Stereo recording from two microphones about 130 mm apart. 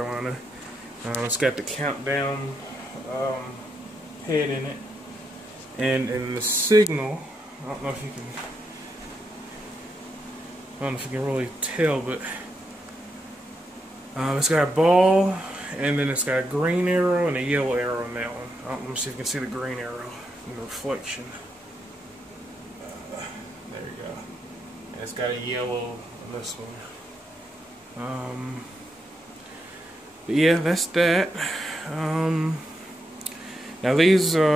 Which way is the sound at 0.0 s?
5° right (ahead or behind).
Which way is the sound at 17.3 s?
10° right (ahead or behind).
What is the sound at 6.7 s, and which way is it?
Speech, 25° right (ahead or behind).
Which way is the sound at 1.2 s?
5° right (ahead or behind).